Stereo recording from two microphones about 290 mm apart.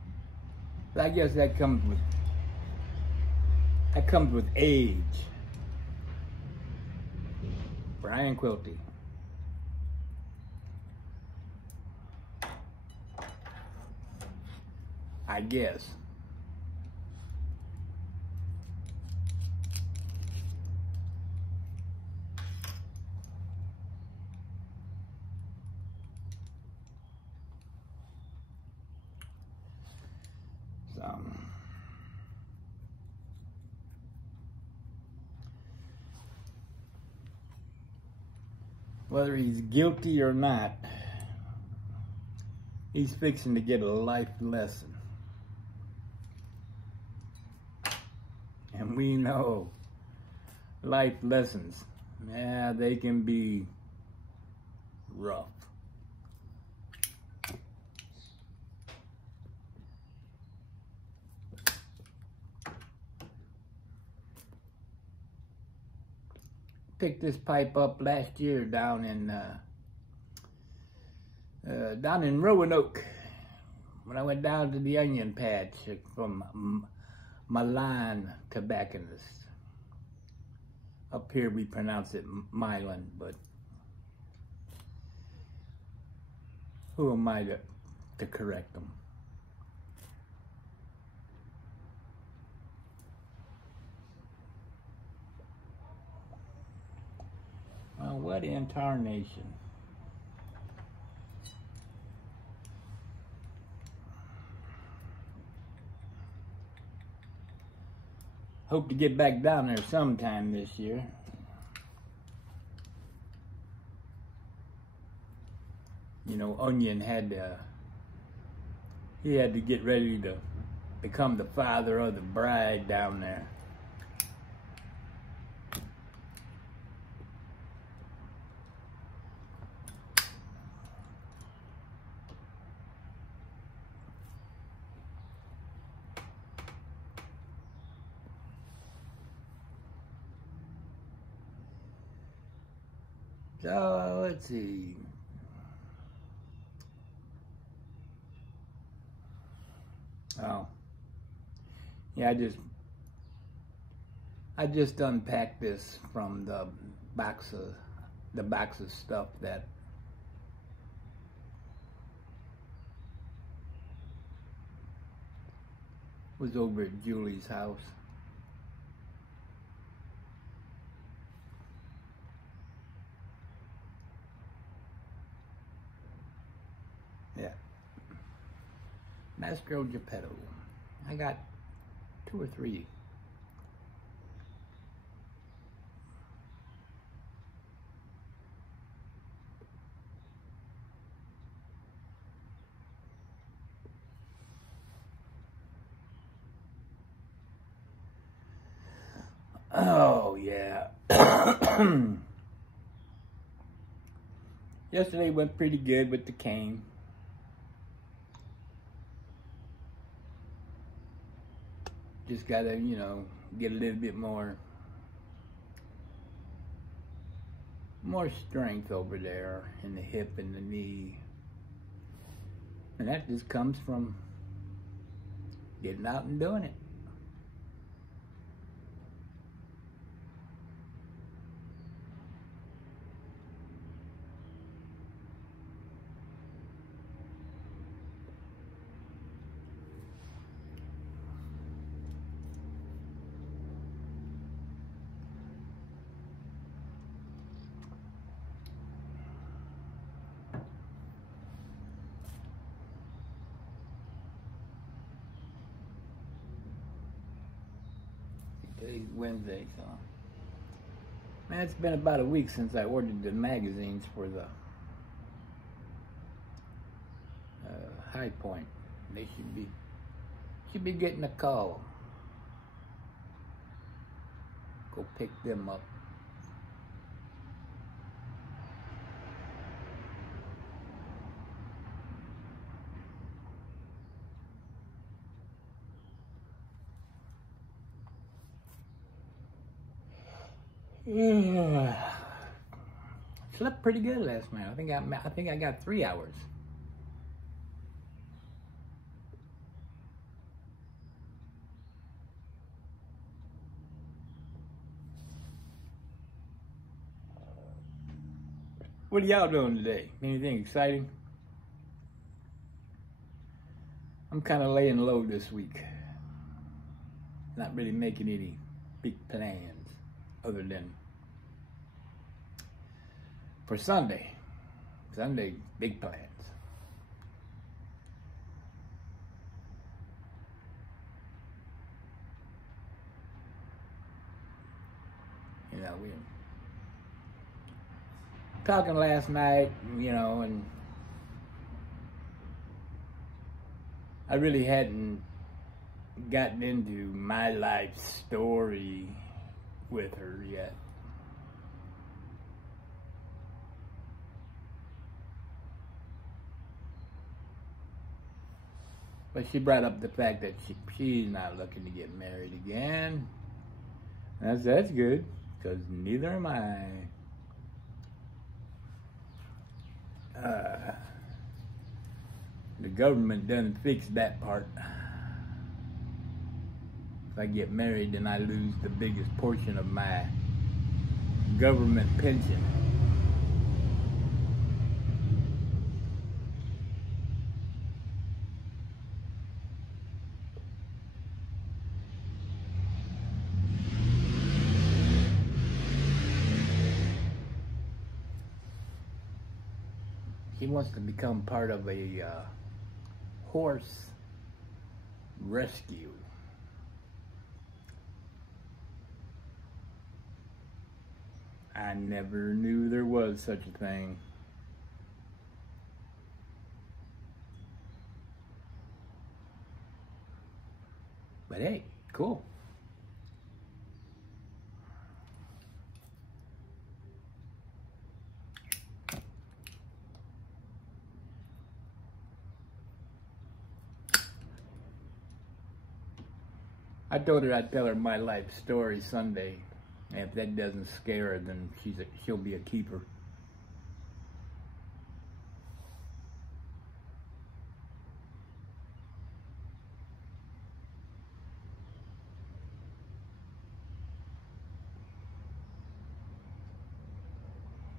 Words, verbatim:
But I guess that comes with that comes with age. Brian Quilty. I guess. So, whether he's guilty or not, he's fixing to get a life lesson. And we know life lessons, yeah, they can be rough. Picked this pipe up last year down in uh, uh, down in Roanoke when I went down to the onion patch from um, Milan tobacconist. Up here we pronounce it Milan, but who am I to, to correct them? Well, what in tarnation? Hope to get back down there sometime this year. You know, Onion had to, he had to get ready to become the father of the bride down there. So, let's see. Oh. Yeah, I just, I just unpacked this from the box of, the box of stuff that was over at Julie's house. Yeah. Mastro Geppetto. I got two or three. Oh, yeah. Yesterday went pretty good with the cane. Just gotta, you know, get a little bit more, more strength over there in the hip and the knee. And that just comes from getting out and doing it. Today's Wednesday, so man, it's been about a week since I ordered the magazines for the uh, High Point. They should be should be getting a call. Go pick them up. Yeah. Slept pretty good last night. I think I, I think I got three hours. What are y'all doing today? Anything exciting? I'm kind of laying low this week. Not really making any big plans. Other than for Sunday. Sunday, big plans. You know, we were talking last night, you know, and I really hadn't gotten into my life story with her yet. But she brought up the fact that she, she's not looking to get married again. That's, that's good, because neither am I. Uh, the government doesn't fix that part. If I get married, then I lose the biggest portion of my government pension. He wants to become part of a uh, horse rescue. I never knew there was such a thing. But hey, cool. I told her I'd tell her my life story Sunday. And if that doesn't scare her, then she's a, she'll be a keeper.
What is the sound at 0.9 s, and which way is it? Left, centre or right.
A man's voice, centre.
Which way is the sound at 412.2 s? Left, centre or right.
Centre.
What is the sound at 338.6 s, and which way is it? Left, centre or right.
Speech, centre.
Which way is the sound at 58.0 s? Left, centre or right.
Centre.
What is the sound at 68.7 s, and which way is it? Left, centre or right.
Speech, centre.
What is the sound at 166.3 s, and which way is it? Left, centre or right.
Speech, centre.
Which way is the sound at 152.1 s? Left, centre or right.
Centre.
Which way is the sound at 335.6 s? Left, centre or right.
Centre.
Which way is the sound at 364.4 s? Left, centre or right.
Centre.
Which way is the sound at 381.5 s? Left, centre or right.
Centre.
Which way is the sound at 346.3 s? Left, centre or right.
Centre.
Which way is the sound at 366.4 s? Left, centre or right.
Centre.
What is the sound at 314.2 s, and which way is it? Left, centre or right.
Speech, centre.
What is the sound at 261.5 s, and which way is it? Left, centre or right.
Speech, centre.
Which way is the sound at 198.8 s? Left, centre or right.
Centre.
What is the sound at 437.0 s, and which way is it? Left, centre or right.
Speech, centre.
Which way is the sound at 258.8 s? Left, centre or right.
Centre.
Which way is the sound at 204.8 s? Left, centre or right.
Centre.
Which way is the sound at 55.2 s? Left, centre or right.
Centre.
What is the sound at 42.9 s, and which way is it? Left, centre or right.
Speech, centre.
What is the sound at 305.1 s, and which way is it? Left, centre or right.
Vehicle, centre.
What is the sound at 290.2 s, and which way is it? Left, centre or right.
Snort, centre.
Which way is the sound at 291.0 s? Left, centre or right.
Centre.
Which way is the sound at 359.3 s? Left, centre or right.
Centre.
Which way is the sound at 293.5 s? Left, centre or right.
Centre.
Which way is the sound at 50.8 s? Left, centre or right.
Centre.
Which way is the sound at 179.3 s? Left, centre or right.
Centre.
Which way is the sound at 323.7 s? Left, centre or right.
Centre.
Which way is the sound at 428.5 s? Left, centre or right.
Centre.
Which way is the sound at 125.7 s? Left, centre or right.
Centre.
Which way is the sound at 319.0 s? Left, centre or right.
Centre.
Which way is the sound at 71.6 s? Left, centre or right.
Centre.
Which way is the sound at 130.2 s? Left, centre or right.
Centre.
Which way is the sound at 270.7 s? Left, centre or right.
Centre.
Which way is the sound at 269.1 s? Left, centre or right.
Centre.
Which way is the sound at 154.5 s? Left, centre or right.
Centre.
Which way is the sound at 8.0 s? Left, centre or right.
Centre.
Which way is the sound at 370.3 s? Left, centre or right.
Centre.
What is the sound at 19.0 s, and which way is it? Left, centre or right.
Scissors, centre.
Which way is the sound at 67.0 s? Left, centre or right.
Centre.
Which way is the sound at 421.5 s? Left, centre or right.
Centre.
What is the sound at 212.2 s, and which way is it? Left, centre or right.
Speech, centre.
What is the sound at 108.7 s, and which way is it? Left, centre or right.
Speech, centre.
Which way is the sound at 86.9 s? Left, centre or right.
Centre.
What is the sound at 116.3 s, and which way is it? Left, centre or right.
Speech, centre.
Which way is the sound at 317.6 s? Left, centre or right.
Centre.